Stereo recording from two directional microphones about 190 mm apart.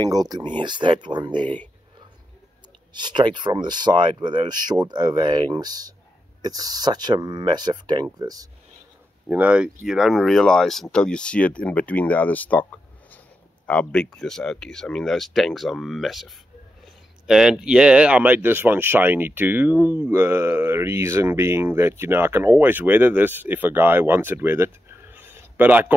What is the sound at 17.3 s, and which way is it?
Speech, 5° right (ahead or behind).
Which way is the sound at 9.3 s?
5° right (ahead or behind).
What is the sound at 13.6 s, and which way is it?
Speech, 5° left (ahead or behind).